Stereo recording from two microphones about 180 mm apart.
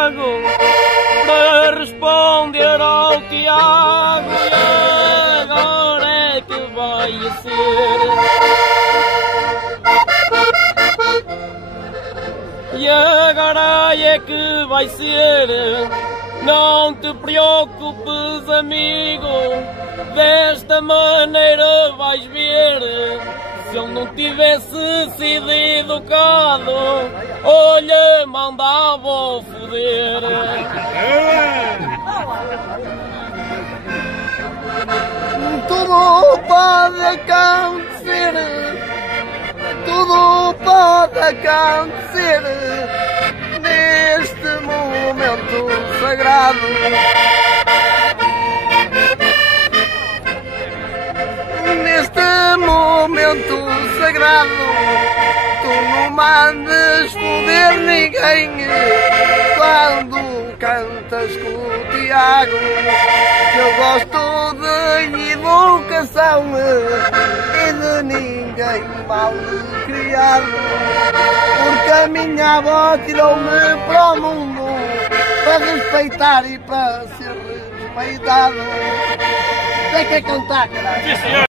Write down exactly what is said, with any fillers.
para responder ao Tiago, e agora é que vai ser. E agora é que vai ser. Não te preocupes, amigo, desta maneira vais ver. Se ele não tivesse sido educado, olha, mandava foder. Tudo pode acontecer, tudo pode acontecer neste momento sagrado. Neste momento sagrado, tu não mandes foder ninguém quando cantas com o Tiago. Eu gosto de educação e de ninguém mal criado, porque a minha avó tirou-me para o mundo para respeitar e para ser respeitado. É que é cantar, caralho.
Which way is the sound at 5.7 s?
30° left (ahead or behind).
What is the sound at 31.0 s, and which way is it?
Speech, 60° right (ahead or behind).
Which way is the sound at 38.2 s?
25° left (ahead or behind).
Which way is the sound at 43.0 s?
40° left (ahead or behind).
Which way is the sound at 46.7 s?
40° left (ahead or behind).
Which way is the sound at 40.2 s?
25° left (ahead or behind).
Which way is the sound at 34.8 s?
30° left (ahead or behind).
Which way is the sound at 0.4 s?
45° right (ahead or behind).